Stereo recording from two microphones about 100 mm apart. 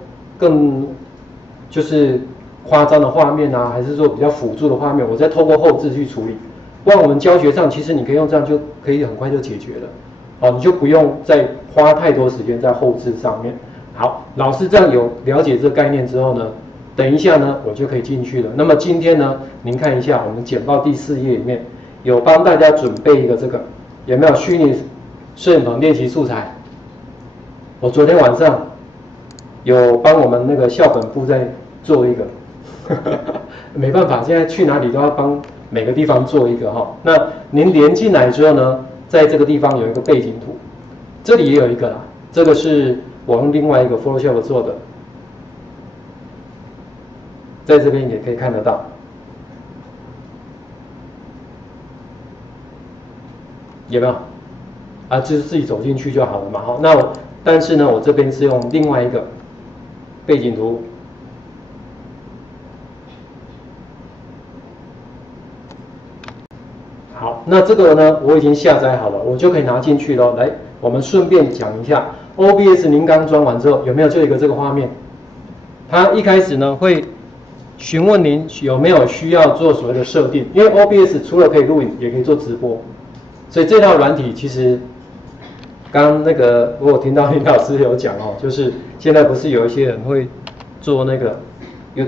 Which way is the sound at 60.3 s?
5° left (ahead or behind).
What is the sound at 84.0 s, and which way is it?
A man's voice, centre (ahead or behind).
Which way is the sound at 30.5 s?
10° left (ahead or behind).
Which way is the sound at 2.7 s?
35° left (ahead or behind).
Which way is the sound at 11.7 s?
40° left (ahead or behind).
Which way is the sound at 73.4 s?
5° left (ahead or behind).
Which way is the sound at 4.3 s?
5° left (ahead or behind).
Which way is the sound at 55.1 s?
5° left (ahead or behind).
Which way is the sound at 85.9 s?
Centre (ahead or behind).